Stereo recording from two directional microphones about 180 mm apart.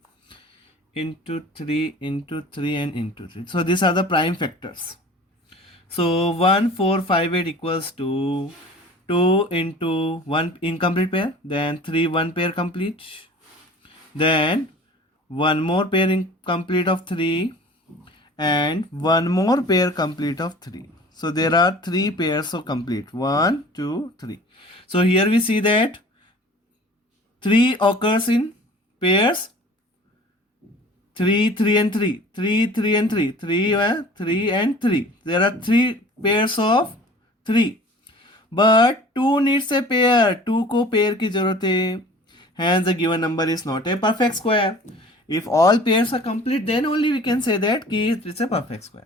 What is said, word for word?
into three, into three, and into three. So these are the prime factors. So one, four, five, eight equals to two into one incomplete pair, then three, one pair complete, then one more pair incomplete of three, and one more pair complete of three. So there are three pairs of complete. One, two, three. So here we see that three occurs in pairs. Three, three, and three. Three, three, and three. Three, uh, three, and three. There are three pairs of three. But two needs a pair. Two को pair की जरूरत है. Hence the given number is not a perfect square. If all pairs are complete, then only we can say that ki it is a perfect square.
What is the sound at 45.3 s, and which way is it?
Speech, 20° left (ahead or behind).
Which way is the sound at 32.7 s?
25° left (ahead or behind).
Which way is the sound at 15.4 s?
25° left (ahead or behind).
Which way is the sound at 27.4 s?
25° left (ahead or behind).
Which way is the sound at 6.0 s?
30° left (ahead or behind).